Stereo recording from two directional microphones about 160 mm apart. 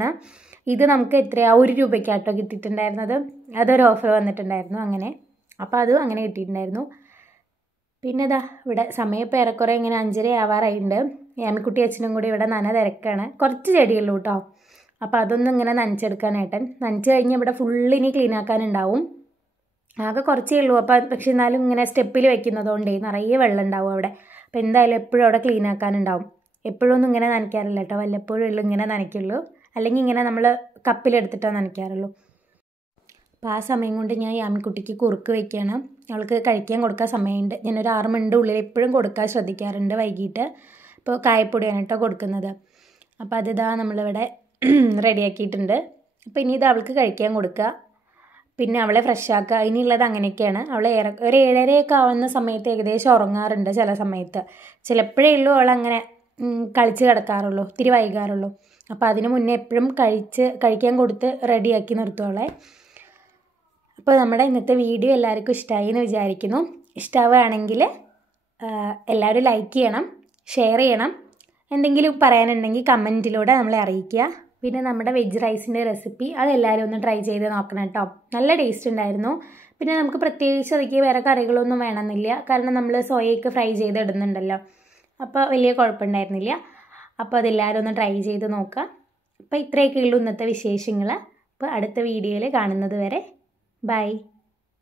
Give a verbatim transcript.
ഇത് നമുക്ക് എത്രയാണ് ഒരു രൂപയ്ക്കാട്ടോ കിട്ടിയിട്ടുണ്ടായിരുന്നത്. അതൊരു ഓഫർ വന്നിട്ടുണ്ടായിരുന്നു അങ്ങനെ. അപ്പോൾ അതും അങ്ങനെ കിട്ടിയിട്ടുണ്ടായിരുന്നു. പിന്നെ ഇതാ ഇവിടെ സമയം ഇപ്പോൾ ഏറെക്കുറെ ഇങ്ങനെ അഞ്ചര ആവാറായിട്ടുണ്ട്. യാമിക്കുട്ടി അച്ഛനും കൂടി ഇവിടെ നന തിരക്കാണ്. കുറച്ച് ചെടിയുള്ളൂ കേട്ടോ. അപ്പോൾ അതൊന്നും ഇങ്ങനെ നനച്ചെടുക്കാനായിട്ടൻ. നനച്ച് കഴിഞ്ഞ് ഇവിടെ ഫുള്ളിനി ക്ലീൻ ആക്കാനുണ്ടാവും. ആകെ കുറച്ചേ ഉള്ളൂ. അപ്പോൾ പക്ഷെ എന്നാലും ഇങ്ങനെ സ്റ്റെപ്പിൽ വെക്കുന്നതുകൊണ്ടേ നിറയെ വെള്ളം ഉണ്ടാവും അവിടെ. അപ്പോൾ എന്തായാലും എപ്പോഴും അവിടെ ക്ലീൻ ആക്കാനുണ്ടാവും. എപ്പോഴും ഒന്നും ഇങ്ങനെ നനയ്ക്കാറില്ല കേട്ടോ. വല്ലപ്പോഴും ഉള്ളൂ ഇങ്ങനെ നനയ്ക്കുള്ളൂ. അല്ലെങ്കിൽ ഇങ്ങനെ നമ്മൾ കപ്പിലെടുത്തിട്ടാണ് നനയ്ക്കാറുള്ളൂ. അപ്പോൾ ആ സമയം കൊണ്ട് ഞാൻ യാമിക്കുട്ടിക്ക് കുറുക്ക് വയ്ക്കുകയാണ്. അവൾക്ക് കഴിക്കാൻ കൊടുക്കാൻ സമയമുണ്ട്. ഞാനൊരു ആറ് മണിൻ്റെ ഉള്ളിൽ എപ്പോഴും കൊടുക്കാൻ ശ്രദ്ധിക്കാറുണ്ട് വൈകിട്ട്. ഇപ്പോൾ കായപ്പൊടിയാണ് കേട്ടോ കൊടുക്കുന്നത്. അപ്പോൾ അതിതാ നമ്മളിവിടെ റെഡിയാക്കിയിട്ടുണ്ട്. അപ്പോൾ ഇനി ഇത് അവൾക്ക് കഴിക്കാൻ കൊടുക്കുക, പിന്നെ അവളെ ഫ്രഷ് ആക്കുക. ഇനിയുള്ളത് അങ്ങനെയൊക്കെയാണ്. അവൾ ഏറെ ഒരു ഏഴരയൊക്കെ ആവുന്ന സമയത്ത് ഏകദേശം ഉറങ്ങാറുണ്ട് ചില സമയത്ത്. ചിലപ്പോഴേ ഉള്ളൂ അവളങ്ങനെ കളിച്ച് കിടക്കാറുള്ളൂ, ഇത്തിരി വൈകാറുള്ളൂ. അപ്പോൾ അതിന് മുന്നേ എപ്പോഴും കഴിച്ച് കഴിക്കാൻ കൊടുത്ത് റെഡിയാക്കി നിർത്തും അവളെ. അപ്പോൾ നമ്മുടെ ഇന്നത്തെ വീഡിയോ എല്ലാവർക്കും ഇഷ്ടമായി എന്ന് വിചാരിക്കുന്നു. ഇഷ്ടമാവുകയാണെങ്കിൽ എല്ലാവരും ലൈക്ക് ചെയ്യണം, ഷെയർ ചെയ്യണം. എന്തെങ്കിലും പറയാനുണ്ടെങ്കിൽ കമൻറ്റിലൂടെ നമ്മളെ അറിയിക്കുക. പിന്നെ നമ്മുടെ വെജ് റൈസിൻ്റെ റെസിപ്പി അതെല്ലാവരും ഒന്ന് ട്രൈ ചെയ്ത് നോക്കണം കേട്ടോ. നല്ല ടേസ്റ്റ് ഉണ്ടായിരുന്നു. പിന്നെ നമുക്ക് പ്രത്യേകിച്ച് അതിലേക്ക് വേറെ കറികളൊന്നും വേണമെന്നില്ല. കാരണം നമ്മൾ സോയയൊക്കെ ഫ്രൈ ചെയ്ത് ഇടുന്നുണ്ടല്ലോ. അപ്പോൾ വലിയ കുഴപ്പമുണ്ടായിരുന്നില്ല. അപ്പോൾ അതെല്ലാവരും ഒന്ന് ട്രൈ ചെയ്ത് നോക്കുക. അപ്പോൾ ഇത്രയൊക്കെ ഉള്ളൂ ഇന്നത്തെ വിശേഷങ്ങൾ. അപ്പോൾ അടുത്ത വീഡിയോയിൽ കാണുന്നത് വരെ ബൈ.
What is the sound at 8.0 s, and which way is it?
A woman's voice, 20° right (ahead or behind).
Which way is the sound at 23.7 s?
15° right (ahead or behind).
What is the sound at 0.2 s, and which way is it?
A woman's voice, 15° right (ahead or behind).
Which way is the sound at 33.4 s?
15° right (ahead or behind).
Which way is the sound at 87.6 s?
15° right (ahead or behind).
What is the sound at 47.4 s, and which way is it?
A woman's voice, 15° right (ahead or behind).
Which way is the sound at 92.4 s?
15° right (ahead or behind).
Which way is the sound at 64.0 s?
15° right (ahead or behind).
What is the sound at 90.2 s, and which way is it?
A woman's voice, 15° right (ahead or behind).